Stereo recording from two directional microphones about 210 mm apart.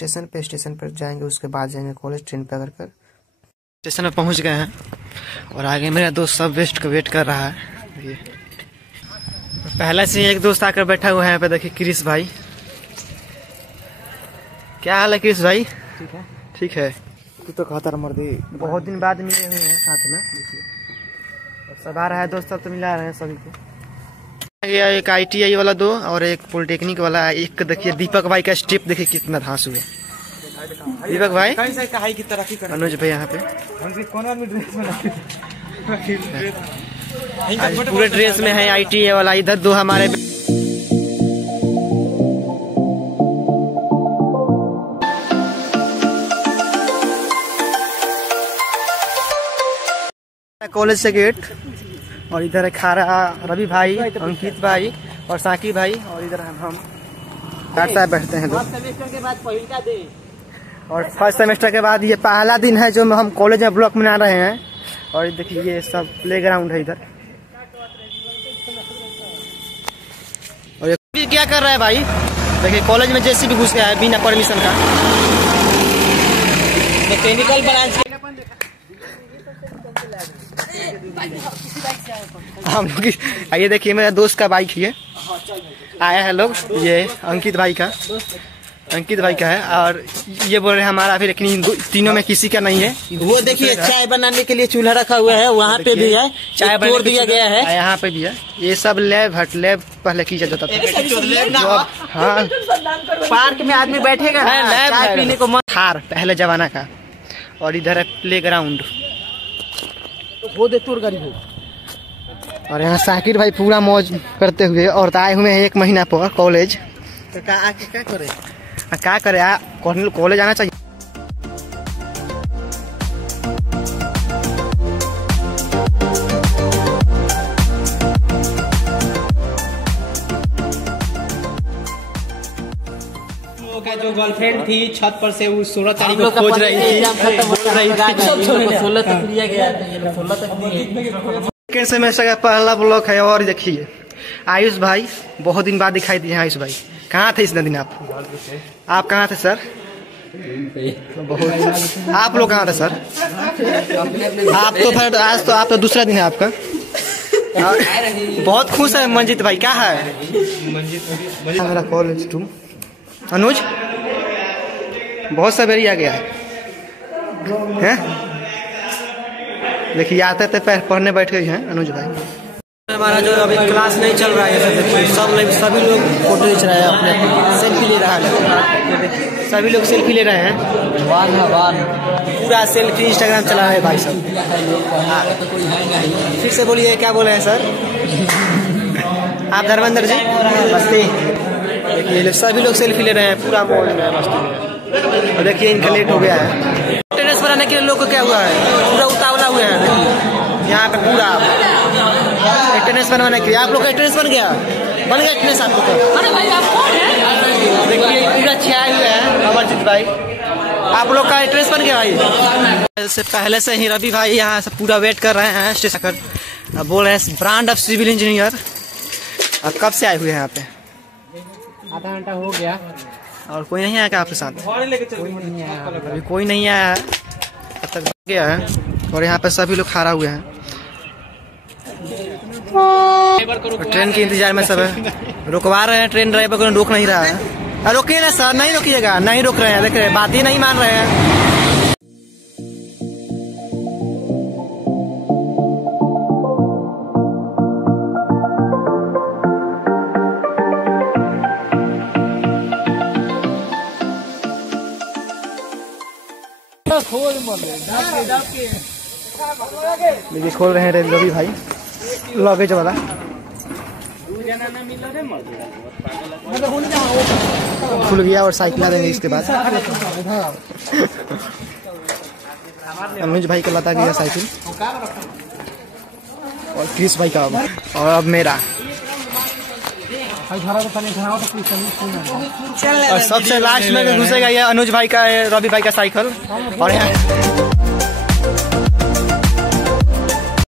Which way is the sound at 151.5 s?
20° left (ahead or behind).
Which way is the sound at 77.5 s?
30° left (ahead or behind).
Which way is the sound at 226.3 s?
Centre (ahead or behind).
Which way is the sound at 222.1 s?
25° right (ahead or behind).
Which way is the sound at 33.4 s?
45° left (ahead or behind).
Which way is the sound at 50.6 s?
Centre (ahead or behind).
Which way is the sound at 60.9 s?
10° left (ahead or behind).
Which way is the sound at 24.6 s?
5° left (ahead or behind).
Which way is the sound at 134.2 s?
55° left (ahead or behind).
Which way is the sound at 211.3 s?
5° left (ahead or behind).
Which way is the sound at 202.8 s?
15° left (ahead or behind).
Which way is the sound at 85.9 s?
5° left (ahead or behind).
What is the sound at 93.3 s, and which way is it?
Speech, 45° left (ahead or behind).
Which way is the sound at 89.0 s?
5° left (ahead or behind).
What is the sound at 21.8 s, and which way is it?
Speech, 5° right (ahead or behind).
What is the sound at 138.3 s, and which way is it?
A man's voice, 20° left (ahead or behind).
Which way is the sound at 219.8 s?
Centre (ahead or behind).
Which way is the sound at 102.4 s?
15° left (ahead or behind).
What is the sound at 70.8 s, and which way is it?
Speech, centre (ahead or behind).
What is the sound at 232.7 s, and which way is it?
Train, 25° left (ahead or behind).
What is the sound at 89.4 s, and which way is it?
A woman's voice, centre (ahead or behind).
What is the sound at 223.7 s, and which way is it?
Speech, centre (ahead or behind).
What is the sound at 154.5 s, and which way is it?
A man's voice, 30° left (ahead or behind).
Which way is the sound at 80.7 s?
50° right (ahead or behind).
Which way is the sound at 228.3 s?
5° left (ahead or behind).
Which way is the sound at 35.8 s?
55° left (ahead or behind).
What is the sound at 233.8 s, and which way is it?
Speech, 5° left (ahead or behind).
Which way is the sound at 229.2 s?
15° left (ahead or behind).